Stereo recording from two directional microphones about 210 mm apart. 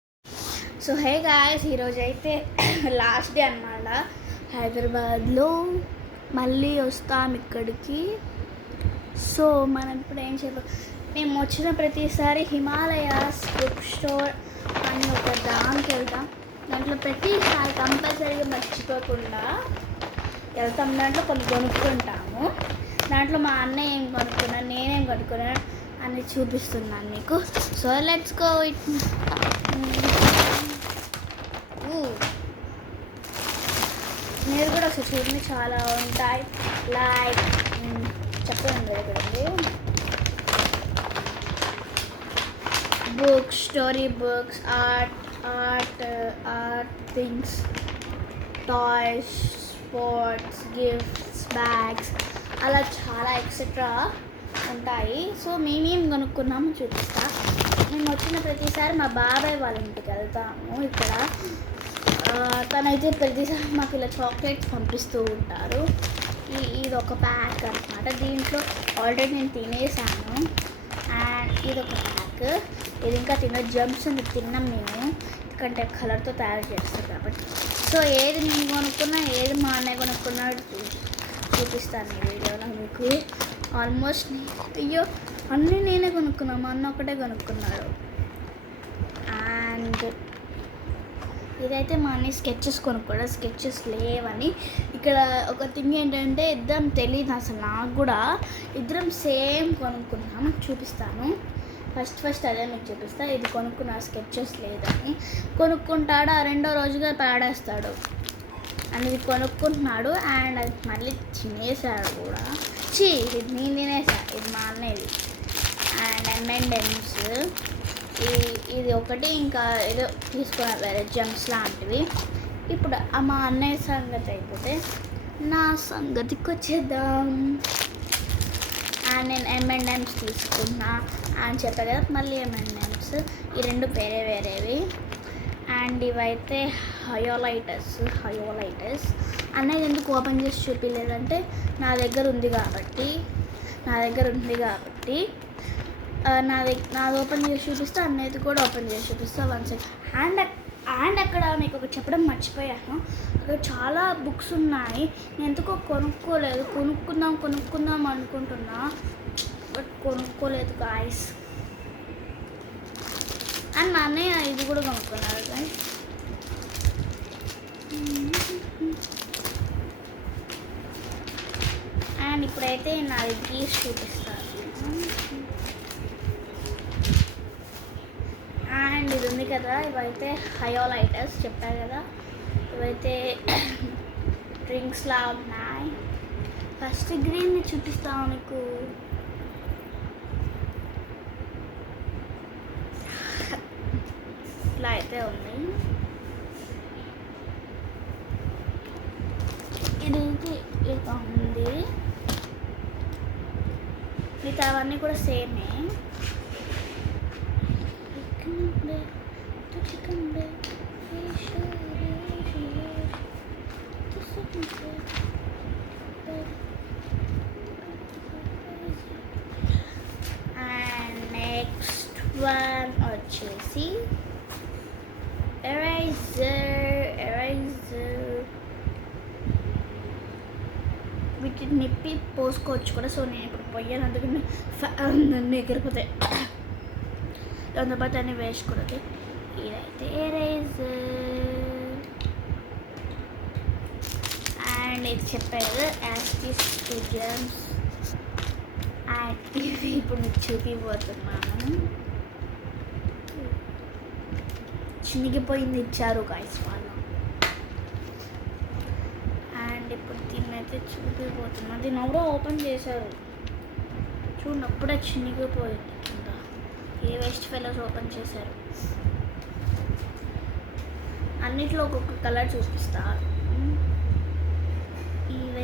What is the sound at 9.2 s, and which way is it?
A child's voice, 10° right (ahead or behind).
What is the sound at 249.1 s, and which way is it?
Music, 10° right (ahead or behind).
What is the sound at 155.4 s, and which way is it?
A woman's voice, 10° right (ahead or behind).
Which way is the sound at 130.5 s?
15° left (ahead or behind).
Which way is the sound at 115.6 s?
5° right (ahead or behind).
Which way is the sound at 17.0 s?
15° right (ahead or behind).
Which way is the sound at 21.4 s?
5° right (ahead or behind).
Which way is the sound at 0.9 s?
15° right (ahead or behind).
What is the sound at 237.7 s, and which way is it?
A woman's voice, 5° right (ahead or behind).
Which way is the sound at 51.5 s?
5° right (ahead or behind).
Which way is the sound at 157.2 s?
15° right (ahead or behind).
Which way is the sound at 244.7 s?
5° right (ahead or behind).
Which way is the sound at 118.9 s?
20° right (ahead or behind).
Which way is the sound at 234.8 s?
10° right (ahead or behind).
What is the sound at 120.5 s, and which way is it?
Speech, 5° right (ahead or behind).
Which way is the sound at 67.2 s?
15° right (ahead or behind).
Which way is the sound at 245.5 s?
10° right (ahead or behind).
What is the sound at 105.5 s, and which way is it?
A child's voice, 15° right (ahead or behind).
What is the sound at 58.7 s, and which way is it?
A child's voice, 15° right (ahead or behind).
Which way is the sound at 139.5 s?
15° right (ahead or behind).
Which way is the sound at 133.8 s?
15° right (ahead or behind).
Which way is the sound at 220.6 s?
10° right (ahead or behind).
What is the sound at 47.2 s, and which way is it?
A child's voice, 15° right (ahead or behind).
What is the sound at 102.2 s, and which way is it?
A child's voice, 15° right (ahead or behind).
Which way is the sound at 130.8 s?
15° right (ahead or behind).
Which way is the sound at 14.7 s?
10° right (ahead or behind).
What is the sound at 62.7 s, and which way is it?
A child's voice, 15° right (ahead or behind).